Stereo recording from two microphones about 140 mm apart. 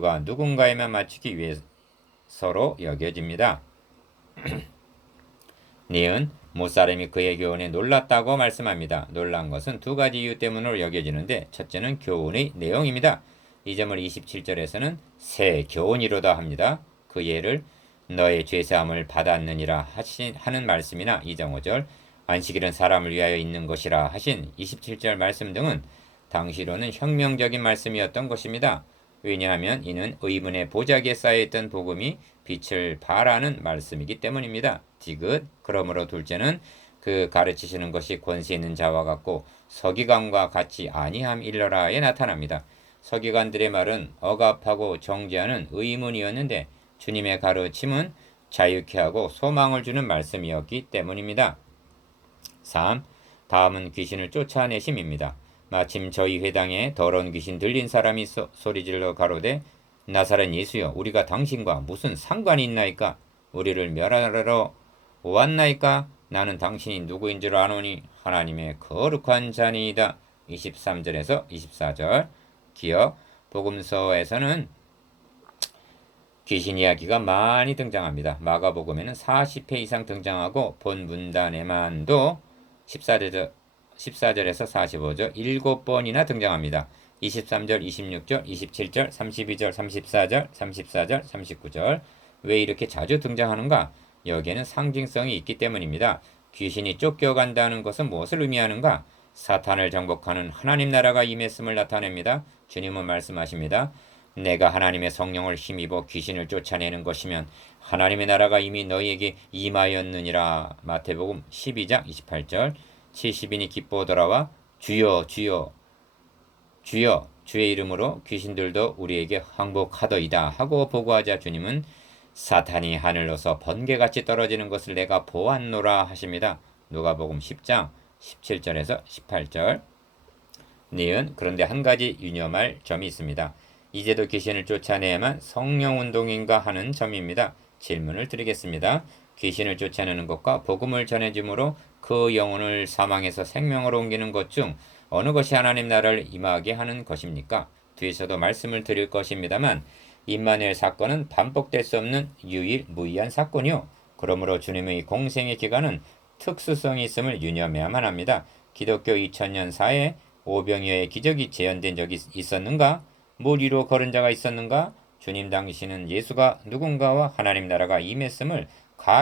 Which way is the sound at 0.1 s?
55° left (ahead or behind).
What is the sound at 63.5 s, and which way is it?
Speech, 50° left (ahead or behind).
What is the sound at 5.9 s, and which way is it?
Speech, 50° left (ahead or behind).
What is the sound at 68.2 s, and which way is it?
Speech, 50° left (ahead or behind).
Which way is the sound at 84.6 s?
50° left (ahead or behind).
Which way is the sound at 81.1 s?
50° left (ahead or behind).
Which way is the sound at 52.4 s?
50° left (ahead or behind).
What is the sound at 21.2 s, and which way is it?
Speech, 50° left (ahead or behind).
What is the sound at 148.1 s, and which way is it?
Speech, 55° left (ahead or behind).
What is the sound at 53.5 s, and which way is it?
Speech, 50° left (ahead or behind).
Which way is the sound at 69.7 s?
55° right (ahead or behind).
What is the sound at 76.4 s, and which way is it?
Speech, 50° left (ahead or behind).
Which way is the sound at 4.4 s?
40° left (ahead or behind).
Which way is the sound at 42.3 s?
45° left (ahead or behind).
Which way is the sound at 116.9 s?
50° left (ahead or behind).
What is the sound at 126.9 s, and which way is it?
Speech, 45° left (ahead or behind).